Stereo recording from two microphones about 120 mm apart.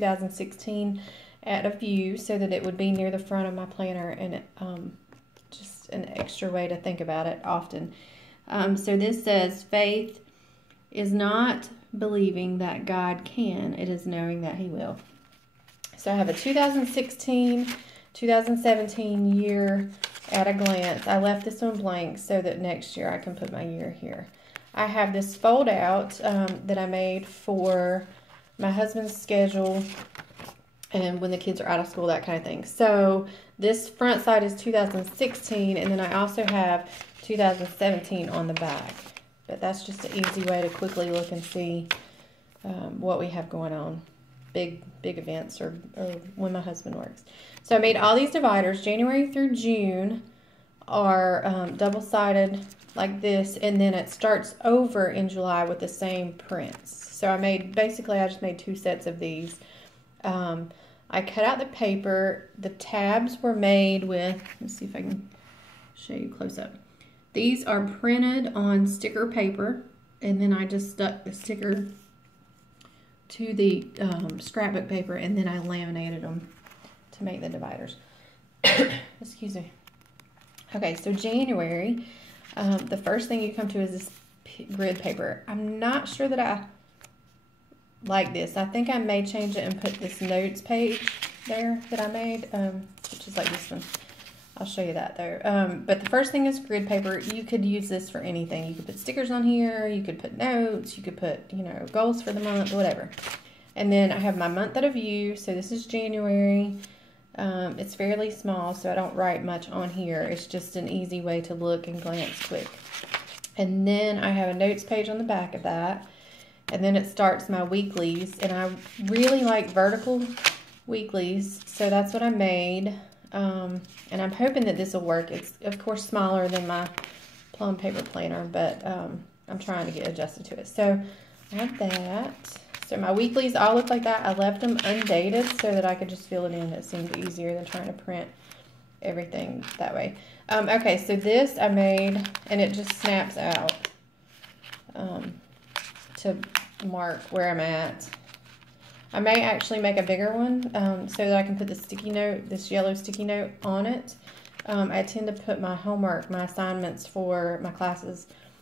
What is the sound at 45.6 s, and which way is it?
Speech, 15° left (ahead or behind).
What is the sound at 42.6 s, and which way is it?
A woman's voice, centre (ahead or behind).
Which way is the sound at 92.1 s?
5° right (ahead or behind).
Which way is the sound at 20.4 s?
5° right (ahead or behind).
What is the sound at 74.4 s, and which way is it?
Speech, 5° right (ahead or behind).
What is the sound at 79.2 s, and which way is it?
Speech, 5° right (ahead or behind).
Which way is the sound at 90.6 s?
5° right (ahead or behind).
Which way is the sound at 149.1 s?
10° right (ahead or behind).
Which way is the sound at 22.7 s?
Centre (ahead or behind).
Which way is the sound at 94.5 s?
5° right (ahead or behind).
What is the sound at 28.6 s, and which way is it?
A woman's voice, centre (ahead or behind).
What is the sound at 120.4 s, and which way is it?
A woman's voice, 5° right (ahead or behind).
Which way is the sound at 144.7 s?
5° right (ahead or behind).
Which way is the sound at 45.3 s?
Centre (ahead or behind).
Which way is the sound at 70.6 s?
5° right (ahead or behind).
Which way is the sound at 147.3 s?
5° right (ahead or behind).